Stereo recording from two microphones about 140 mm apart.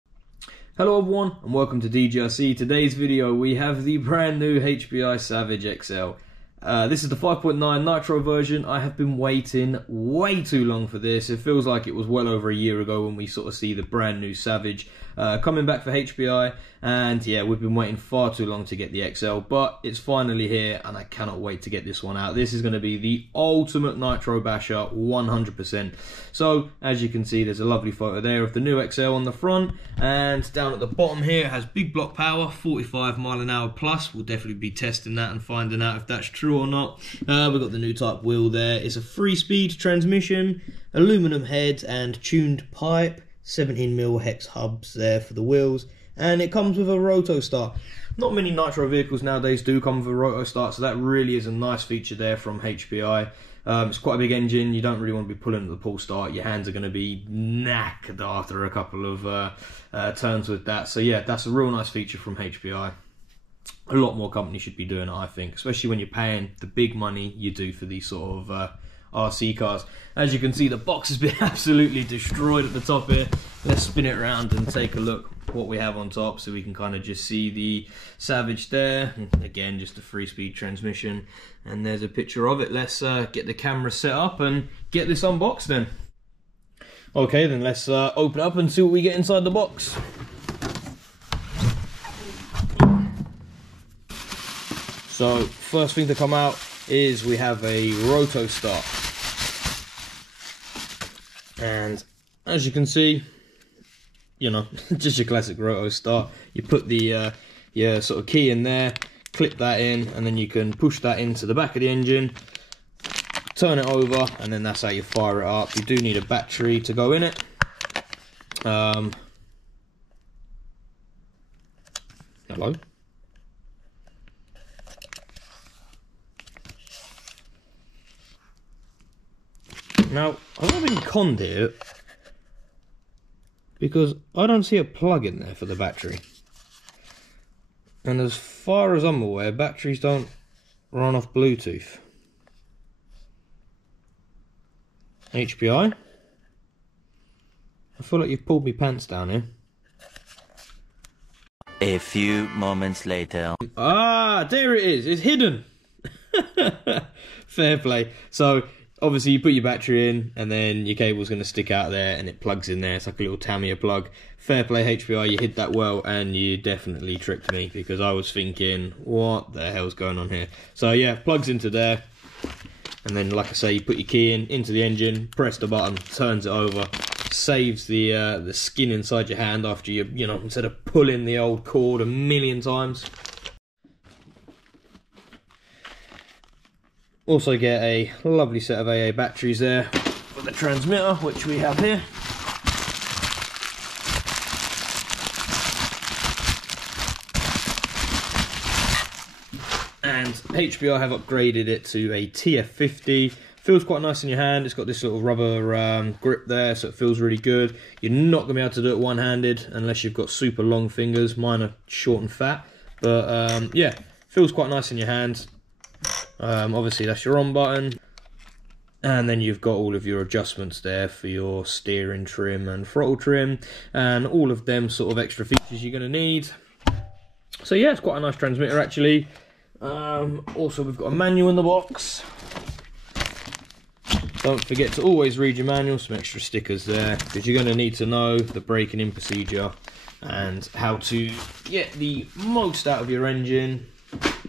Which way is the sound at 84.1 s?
20° left (ahead or behind).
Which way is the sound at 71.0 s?
25° left (ahead or behind).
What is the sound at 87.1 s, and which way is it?
Speech, centre (ahead or behind).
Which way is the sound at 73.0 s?
Centre (ahead or behind).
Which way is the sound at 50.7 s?
25° right (ahead or behind).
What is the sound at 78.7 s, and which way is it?
Speech, 30° right (ahead or behind).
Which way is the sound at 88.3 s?
25° left (ahead or behind).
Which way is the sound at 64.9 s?
25° right (ahead or behind).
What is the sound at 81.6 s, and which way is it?
Speech, 5° left (ahead or behind).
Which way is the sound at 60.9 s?
25° right (ahead or behind).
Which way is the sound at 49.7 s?
25° left (ahead or behind).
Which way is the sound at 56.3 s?
25° right (ahead or behind).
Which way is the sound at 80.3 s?
15° left (ahead or behind).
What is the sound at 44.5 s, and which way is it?
Speech, centre (ahead or behind).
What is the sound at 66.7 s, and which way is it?
Speech, 25° right (ahead or behind).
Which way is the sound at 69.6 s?
25° right (ahead or behind).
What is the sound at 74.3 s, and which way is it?
Speech, centre (ahead or behind).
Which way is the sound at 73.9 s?
25° left (ahead or behind).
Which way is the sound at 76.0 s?
25° left (ahead or behind).